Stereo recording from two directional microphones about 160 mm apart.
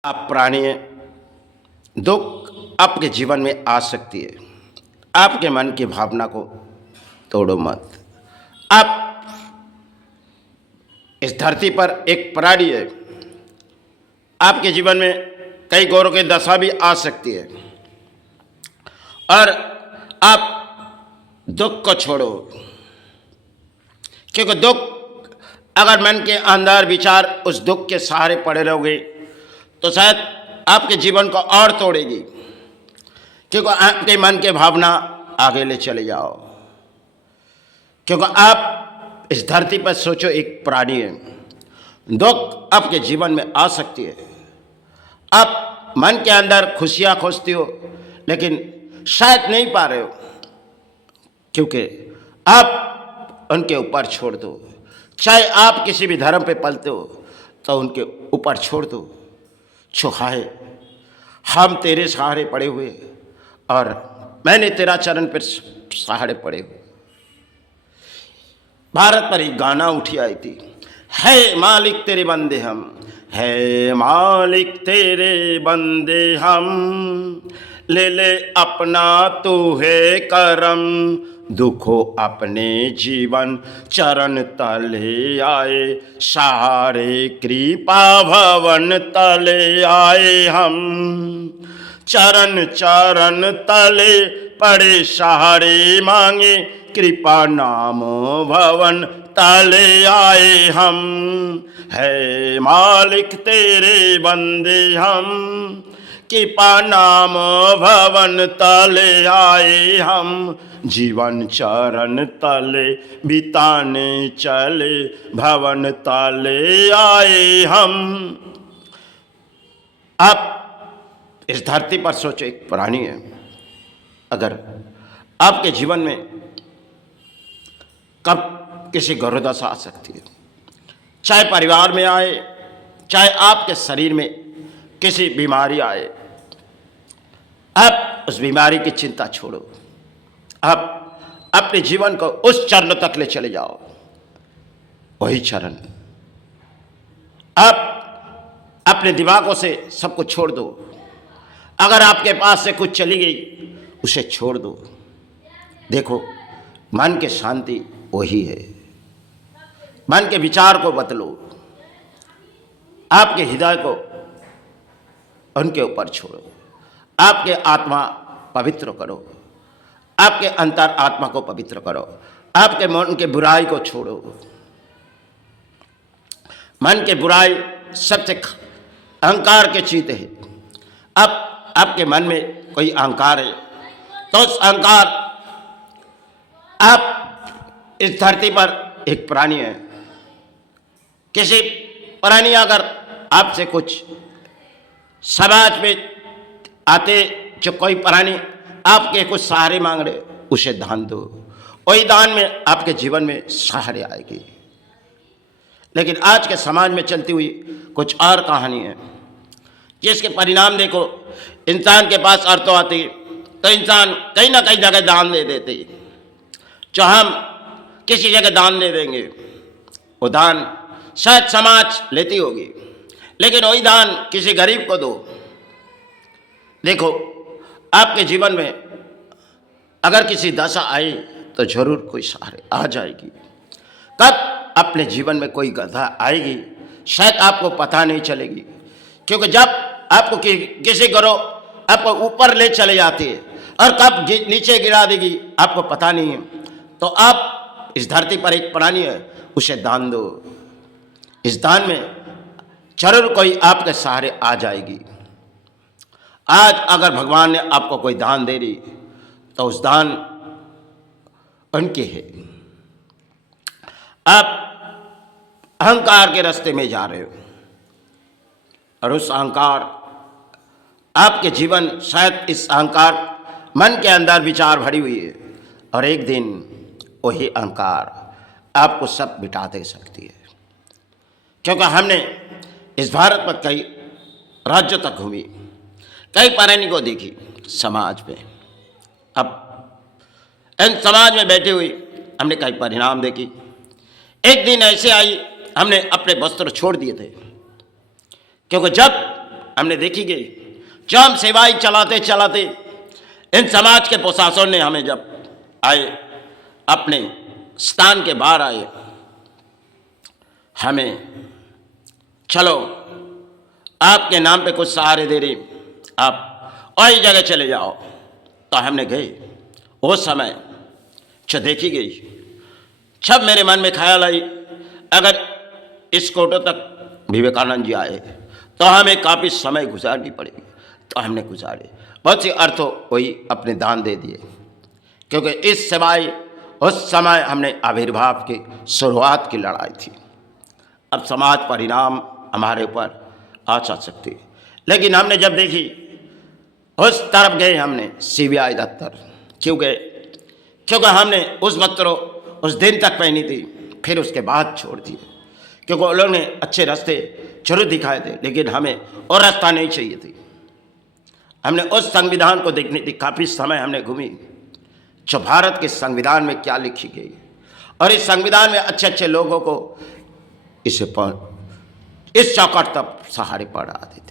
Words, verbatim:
आप प्राणी हैं। दुख आपके जीवन में आ सकती है, आपके मन की भावना को तोड़ो मत। आप इस धरती पर एक प्राणी है, आपके जीवन में कई गौरव की दशा भी आ सकती है और आप दुख को छोड़ो, क्योंकि दुख अगर मन के अंदर विचार उस दुख के सहारे पड़े रहोगे तो शायद आपके जीवन को और तोड़ेगी, क्योंकि आपके मन के भावना आगे ले चले जाओ। क्योंकि आप इस धरती पर सोचो एक प्राणी है, दुख आपके जीवन में आ सकती है। आप मन के अंदर खुशियाँ खोजते हो लेकिन शायद नहीं पा रहे हो, क्योंकि आप उनके ऊपर छोड़ दो। चाहे आप किसी भी धर्म पे पलते हो तो उनके ऊपर छोड़ दो। छुहाए हम तेरे सहारे पड़े हुए और मैंने तेरा चरण पर सहारे पड़े हुए। भारत पर एक गाना उठी आई थी, है मालिक तेरे बंदे हम, है मालिक तेरे बंदे हम, ले ले अपना तू है करम, दुखो अपने जीवन चरण तले आए, सहारे कृपा भवन तले आए हम। चरण चरण तले पड़े सहारे मांगे, कृपा नाम भवन तले आए हम। है मालिक तेरे बंदे हम, कृपा नाम भवन तले आए हम। जीवन चरण तले बिताने चले, भवन तले आए हम। आप इस धरती पर सोचो एक प्राणी है, अगर आपके जीवन में कब किसी गौरदशा आ सकती है, चाहे परिवार में आए, चाहे आपके शरीर में किसी बीमारी आए, आप उस बीमारी की चिंता छोड़ो। आप अपने जीवन को उस चरण तक ले चले जाओ, वही चरण। आप अपने दिमागों से सब कुछ छोड़ दो। अगर आपके पास से कुछ चली गई उसे छोड़ दो। देखो, मन की शांति वही है। मन के विचार को बदलो, आपके हृदय को उनके ऊपर छोड़ो, आपके आत्मा पवित्र करो, आपके अंतर आत्मा को पवित्र करो, आपके मन के बुराई को छोड़ो। मन के बुराई सबसे अहंकार के चीते है। अब आपके मन में कोई अहंकार है तो उस अहंकार, आप इस धरती पर एक प्राणी है, किसी पुरानी अगर आपसे कुछ समाज में आते जो कोई पुरानी आपके कुछ सहारे मांग रहे, उसे दान दो, वही दान में आपके जीवन में सहारे आएगी। लेकिन आज के समाज में चलती हुई कुछ और कहानी है, जिसके परिणाम देखो, इंसान के पास अर्थ तो आती तो इंसान कहीं ना कहीं जगह दान दे देते। जो हम किसी जगह दान दे देंगे, वो दान शायद समाज लेती होगी, लेकिन वही दान किसी गरीब को दो। देखो, आपके जीवन में अगर किसी दशा आई तो जरूर कोई सहारे आ जाएगी। कब अपने जीवन में कोई गधा आएगी शायद आपको पता नहीं चलेगी, क्योंकि जब आपको कि, किसी करो आपको ऊपर ले चले जाती है और कब नीचे गिरा देगी आपको पता नहीं है। तो आप इस धरती पर एक प्राणी है, उसे दान दो। इस दान में जरूर कोई आपके सहारे आ जाएगी। आज अगर भगवान ने आपको कोई दान दे दी तो उस दान उनके है। आप अहंकार के रास्ते में जा रहे हो और उस अहंकार आपके जीवन, शायद इस अहंकार मन के अंदर विचार भरी हुई है और एक दिन वही अहंकार आपको सब मिटा दे सकती है। क्योंकि हमने इस भारत पर कई राज्यों तक घूमी, कई प्राणी को देखी समाज में। अब इन समाज में बैठे हुए हमने कई परिणाम देखी। एक दिन ऐसे आई, हमने अपने वस्त्र छोड़ दिए थे, क्योंकि जब हमने देखी गई, जब हम सेवाएं चलाते चलाते इन समाज के प्रशासन ने हमें जब आए अपने स्थान के बाहर आए, हमें चलो आपके नाम पे कुछ सहारे दे रही, आप वही जगह चले जाओ। तो हमने गए। वो समय जो देखी गई, जब मेरे मन में ख्याल आई अगर इस कोटों तक विवेकानंद जी आए तो हमें काफ़ी समय गुजारनी पड़ेगी। तो हमने गुजारे, बहुत सी अर्थों वही अपने दान दे दिए, क्योंकि इस समय उस समय हमने आविर्भाव की शुरुआत की लड़ाई थी। अब समाज परिणाम हमारे ऊपर आ जा सकती है, लेकिन हमने जब देखी उस तरफ गए, हमने सीबीआई दफ्तर क्यों गए? क्योंकि हमने उस वस्त्रों उस दिन तक पहनी थी, फिर उसके बाद छोड़ दिए, क्योंकि उन लोगों ने अच्छे रास्ते जरूर दिखाए थे, लेकिन हमें और रास्ता नहीं चाहिए थी। हमने उस संविधान को देखने थी, काफ़ी समय हमने घूमी जो भारत के संविधान में क्या लिखी गई, और इस संविधान में अच्छे अच्छे लोगों को इसे इस चौखट तक सहारे पड़ा देते।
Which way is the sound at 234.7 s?
15° right (ahead or behind).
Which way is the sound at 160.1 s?
20° right (ahead or behind).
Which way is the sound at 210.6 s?
10° right (ahead or behind).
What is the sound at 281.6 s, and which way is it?
A man's voice, 15° right (ahead or behind).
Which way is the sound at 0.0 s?
5° right (ahead or behind).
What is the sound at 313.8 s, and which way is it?
A man's voice, 10° right (ahead or behind).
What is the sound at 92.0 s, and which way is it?
Speech, 15° right (ahead or behind).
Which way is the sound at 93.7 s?
15° right (ahead or behind).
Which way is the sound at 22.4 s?
Centre (ahead or behind).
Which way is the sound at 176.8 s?
15° right (ahead or behind).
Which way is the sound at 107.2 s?
5° right (ahead or behind).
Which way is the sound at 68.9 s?
20° right (ahead or behind).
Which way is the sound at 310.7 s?
10° right (ahead or behind).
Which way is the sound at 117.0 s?
15° right (ahead or behind).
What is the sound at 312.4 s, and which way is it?
A man's voice, 10° right (ahead or behind).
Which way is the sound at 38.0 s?
15° right (ahead or behind).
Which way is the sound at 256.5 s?
20° right (ahead or behind).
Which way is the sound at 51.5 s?
15° right (ahead or behind).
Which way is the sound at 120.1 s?
15° right (ahead or behind).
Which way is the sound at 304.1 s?
5° right (ahead or behind).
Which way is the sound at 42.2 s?
15° right (ahead or behind).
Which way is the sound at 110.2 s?
5° right (ahead or behind).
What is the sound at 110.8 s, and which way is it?
A man's voice, 15° right (ahead or behind).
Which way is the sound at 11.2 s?
10° right (ahead or behind).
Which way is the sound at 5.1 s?
10° right (ahead or behind).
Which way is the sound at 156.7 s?
20° right (ahead or behind).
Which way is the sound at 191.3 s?
20° right (ahead or behind).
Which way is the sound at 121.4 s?
20° right (ahead or behind).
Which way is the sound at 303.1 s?
10° right (ahead or behind).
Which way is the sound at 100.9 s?
5° right (ahead or behind).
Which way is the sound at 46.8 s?
10° right (ahead or behind).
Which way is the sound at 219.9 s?
10° right (ahead or behind).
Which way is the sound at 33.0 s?
15° right (ahead or behind).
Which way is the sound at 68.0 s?
15° right (ahead or behind).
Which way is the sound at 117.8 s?
Centre (ahead or behind).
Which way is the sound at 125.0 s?
15° right (ahead or behind).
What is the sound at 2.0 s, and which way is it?
A man's voice, 5° right (ahead or behind).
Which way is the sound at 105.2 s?
5° right (ahead or behind).